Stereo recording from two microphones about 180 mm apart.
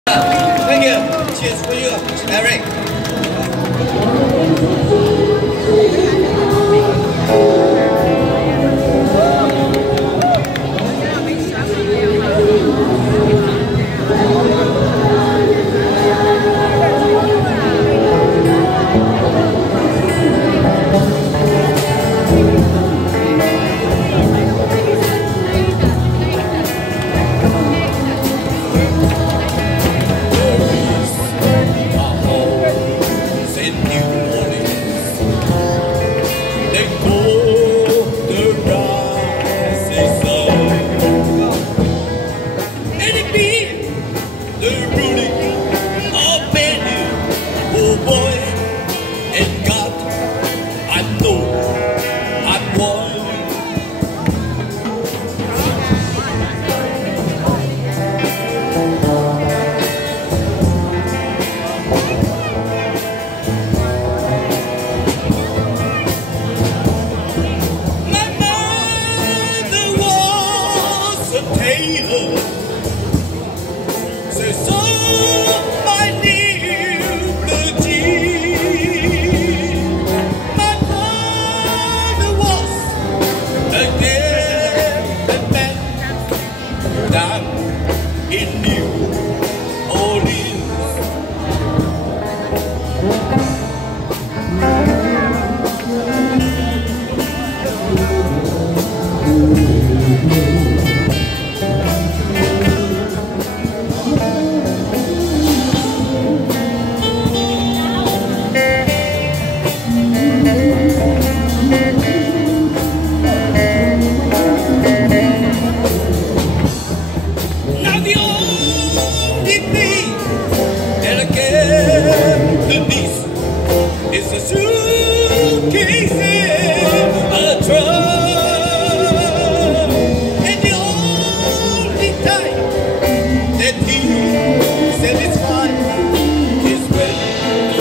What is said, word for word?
Thank you. Cheers for you, Eric.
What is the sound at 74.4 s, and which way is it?
Music, 50° left (ahead or behind).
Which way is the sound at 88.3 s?
50° left (ahead or behind).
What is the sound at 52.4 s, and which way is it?
Music, 50° left (ahead or behind).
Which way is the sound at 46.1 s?
50° left (ahead or behind).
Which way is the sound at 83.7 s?
50° left (ahead or behind).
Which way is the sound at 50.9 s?
55° left (ahead or behind).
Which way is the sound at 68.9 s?
50° left (ahead or behind).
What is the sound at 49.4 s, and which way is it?
Music, 50° left (ahead or behind).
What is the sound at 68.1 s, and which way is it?
Music, 50° left (ahead or behind).